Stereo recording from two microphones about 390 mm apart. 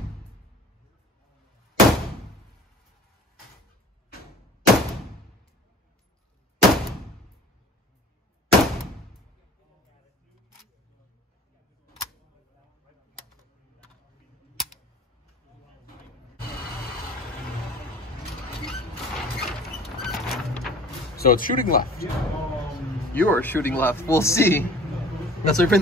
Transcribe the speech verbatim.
So it's shooting left. You are shooting left. We'll see. That's what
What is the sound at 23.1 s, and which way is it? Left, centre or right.
A man's voice, centre.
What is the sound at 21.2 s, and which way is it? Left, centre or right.
Speech, left.